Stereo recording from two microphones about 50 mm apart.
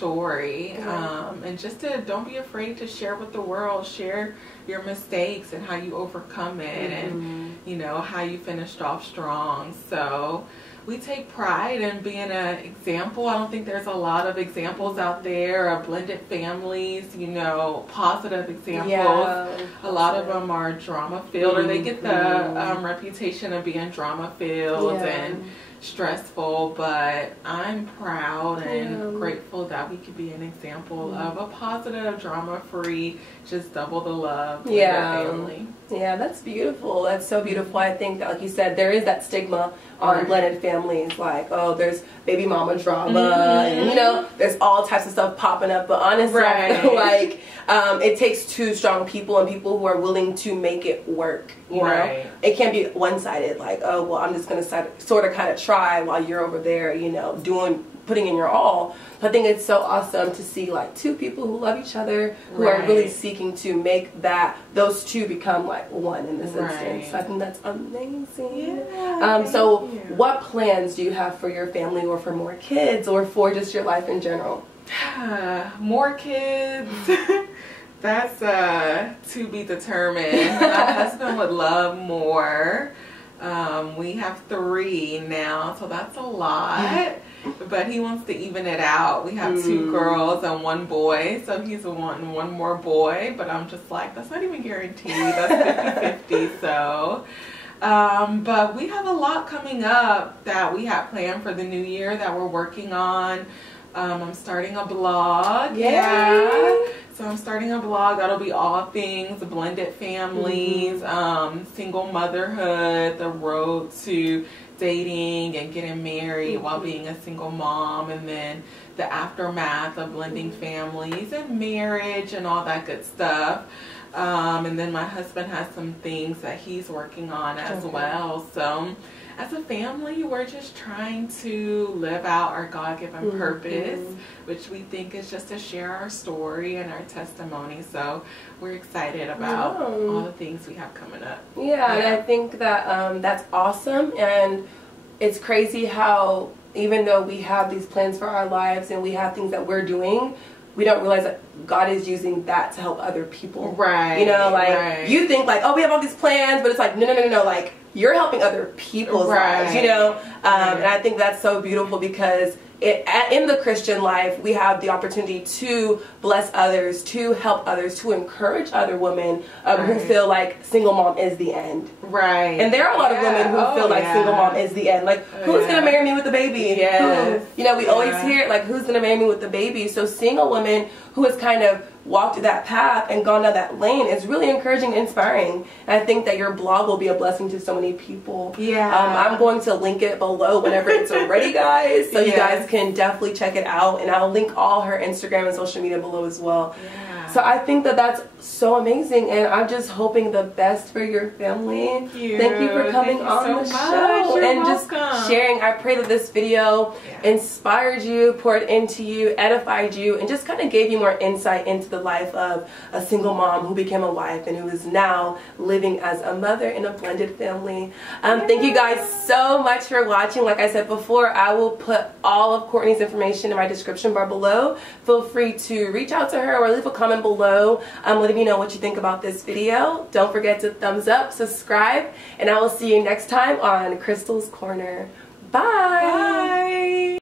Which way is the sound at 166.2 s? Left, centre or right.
Centre.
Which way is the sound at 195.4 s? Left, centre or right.
Centre.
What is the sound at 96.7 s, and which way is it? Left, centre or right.
Speech, centre.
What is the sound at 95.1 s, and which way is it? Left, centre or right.
Chuckle, centre.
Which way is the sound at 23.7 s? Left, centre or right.
Centre.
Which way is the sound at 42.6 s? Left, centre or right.
Centre.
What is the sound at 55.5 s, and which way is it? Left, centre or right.
Speech, centre.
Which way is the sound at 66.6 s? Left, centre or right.
Centre.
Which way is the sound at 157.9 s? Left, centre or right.
Centre.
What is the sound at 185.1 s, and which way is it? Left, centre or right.
A woman's voice, centre.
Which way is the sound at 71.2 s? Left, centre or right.
Centre.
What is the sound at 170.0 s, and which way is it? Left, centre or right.
Speech, centre.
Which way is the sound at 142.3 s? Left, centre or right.
Centre.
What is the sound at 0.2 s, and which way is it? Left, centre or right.
A woman's voice, centre.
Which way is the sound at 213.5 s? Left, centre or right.
Centre.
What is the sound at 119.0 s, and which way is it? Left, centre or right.
Speech, centre.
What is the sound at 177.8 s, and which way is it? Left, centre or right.
Speech, centre.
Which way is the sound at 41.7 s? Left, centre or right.
Centre.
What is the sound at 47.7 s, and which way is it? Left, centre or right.
Speech, centre.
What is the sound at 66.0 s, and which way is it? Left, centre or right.
A woman's voice, left.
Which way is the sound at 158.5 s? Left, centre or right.
Centre.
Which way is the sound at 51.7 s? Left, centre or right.
Centre.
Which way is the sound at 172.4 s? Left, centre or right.
Centre.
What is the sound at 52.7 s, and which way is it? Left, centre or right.
Speech, centre.